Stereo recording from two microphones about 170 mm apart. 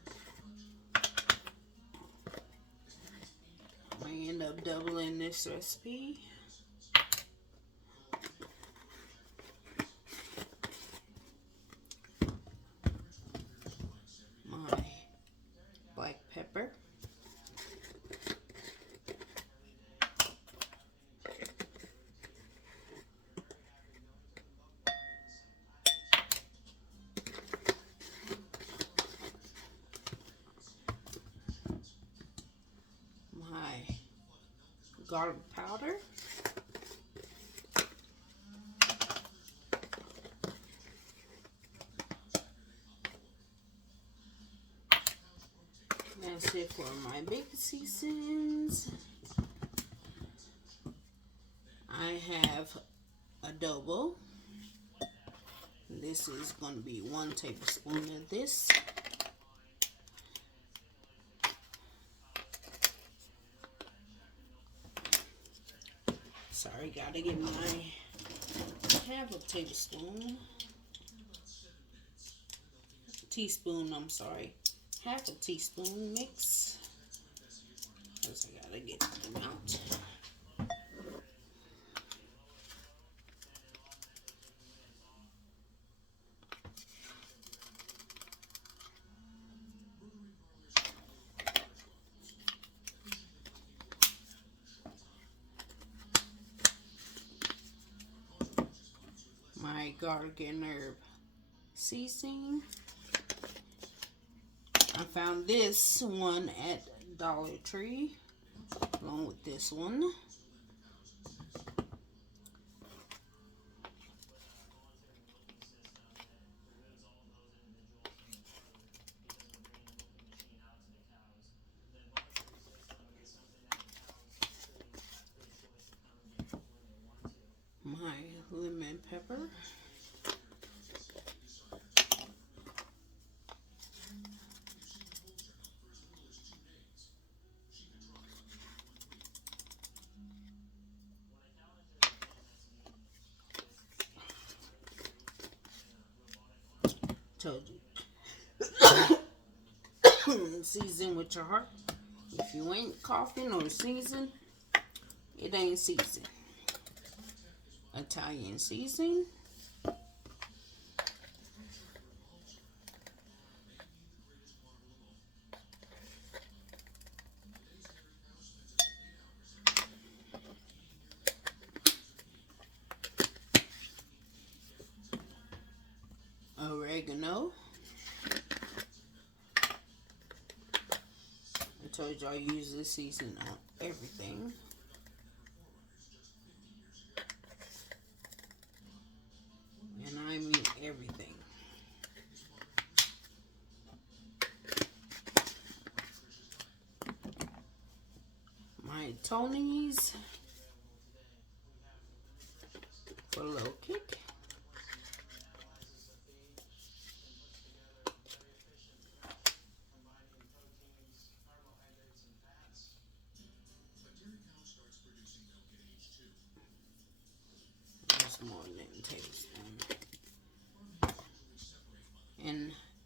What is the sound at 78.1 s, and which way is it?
Speech, 35° right (ahead or behind).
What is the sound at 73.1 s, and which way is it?
Speech, 40° right (ahead or behind).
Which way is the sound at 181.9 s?
25° right (ahead or behind).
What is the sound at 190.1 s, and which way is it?
Typing, 25° right (ahead or behind).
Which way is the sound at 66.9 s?
40° right (ahead or behind).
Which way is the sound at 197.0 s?
5° left (ahead or behind).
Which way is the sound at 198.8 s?
30° right (ahead or behind).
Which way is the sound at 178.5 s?
20° right (ahead or behind).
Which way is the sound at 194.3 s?
15° right (ahead or behind).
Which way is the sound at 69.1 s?
45° right (ahead or behind).